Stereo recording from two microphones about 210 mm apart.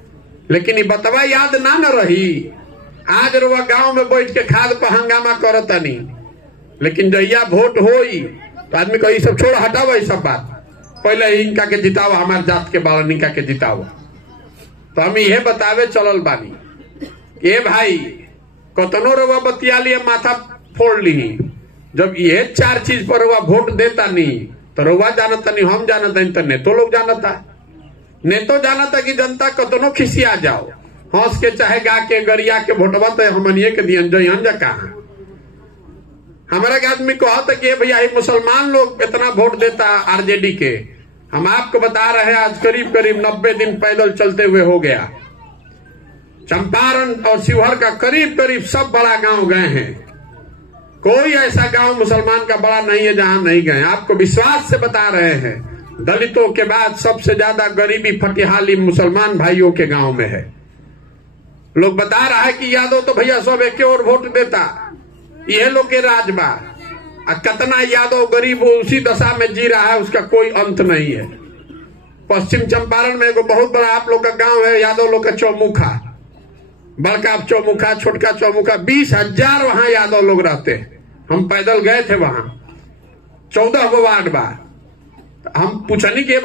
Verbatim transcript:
लेकिन ये बतवा याद ना न रही। आज रुआ गांव में बैठ के खाद पर हंगामा करता नहीं, लेकिन जहिया वोट होई तो आदमी कही सब छोड़ हटावा ये सब बात, पहले इनका के जितावा, हमारे जात के बाल इनका के जितावा। तो हम ये बतावे चलल बानी ए भाई कतनो रुआ बतिया लिया माथा फोड़ ली, जब ये चार चीज पर रुआ वोट देता नहीं तो रुआ जानता नहीं, हम जानता नहीं तो नेतो लोग जानता, नेतो जानता कि जनता कतनो खिसिया जाओ हंस के चाहे गा के गरिया के वोटवा तो हमनिए के दियन जइहन जा कहा। हमारा के आदमी कहता कि भैया ये मुसलमान लोग इतना वोट देता आरजेडी के, हम आपको बता रहे हैं आज करीब करीब नब्बे दिन पैदल चलते हुए हो गया। चंपारण और शिवहर का करीब करीब सब बड़ा गांव गए हैं, कोई ऐसा गांव मुसलमान का बड़ा नहीं है जहां नहीं गए। आपको विश्वास से बता रहे हैं, दलितों के बाद सबसे ज्यादा गरीबी फटिहाली मुसलमान भाइयों के गांव में है। लोग बता रहा है कि यादव तो भैया सब एक और वोट देता, यह लोग के राजबा, कितना यादव गरीब उसी दशा में जी रहा है, उसका कोई अंत नहीं है। पश्चिम चंपारण में एक बहुत बड़ा आप लोग का गांव है, यादव लोग का चौमुखा, बड़का चौमुखा छोटका चौमुखा, बीस हजार वहां यादव लोग रहते हैं। हम पैदल गए थे वहां, चौदह गो वार्ड बा, हम पूछनी के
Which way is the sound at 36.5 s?
45° left (ahead or behind).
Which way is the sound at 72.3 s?
45° left (ahead or behind).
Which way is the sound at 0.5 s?
45° left (ahead or behind).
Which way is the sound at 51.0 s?
45° left (ahead or behind).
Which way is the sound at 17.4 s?
45° left (ahead or behind).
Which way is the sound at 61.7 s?
45° left (ahead or behind).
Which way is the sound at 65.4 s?
45° left (ahead or behind).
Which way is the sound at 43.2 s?
45° left (ahead or behind).